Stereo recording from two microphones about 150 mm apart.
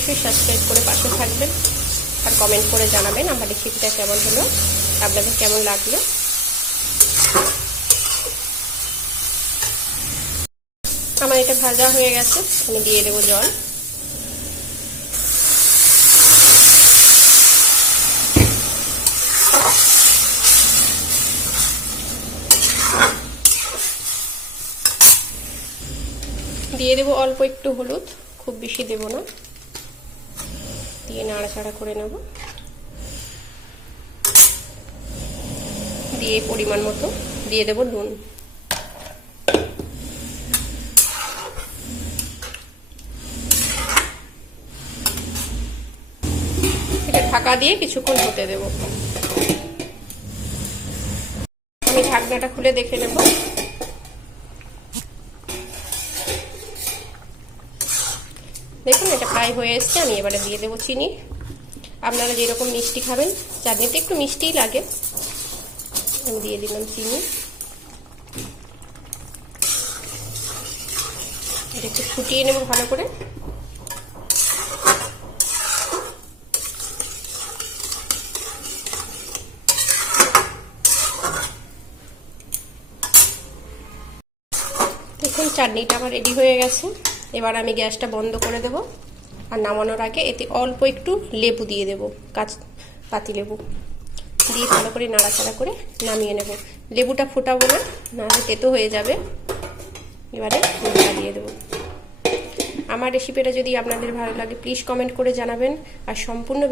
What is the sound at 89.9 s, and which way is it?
A woman's voice, centre (ahead or behind).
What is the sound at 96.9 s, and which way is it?
Dishes, 10° right (ahead or behind).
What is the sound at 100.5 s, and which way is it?
Speech, centre (ahead or behind).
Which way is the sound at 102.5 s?
5° right (ahead or behind).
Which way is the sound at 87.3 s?
15° right (ahead or behind).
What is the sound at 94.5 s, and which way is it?
A woman's voice, centre (ahead or behind).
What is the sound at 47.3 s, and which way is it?
A woman's voice, 10° right (ahead or behind).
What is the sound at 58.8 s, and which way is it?
Dishes, 10° right (ahead or behind).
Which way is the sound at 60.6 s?
15° right (ahead or behind).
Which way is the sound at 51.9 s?
10° right (ahead or behind).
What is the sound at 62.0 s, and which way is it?
Speech, centre (ahead or behind).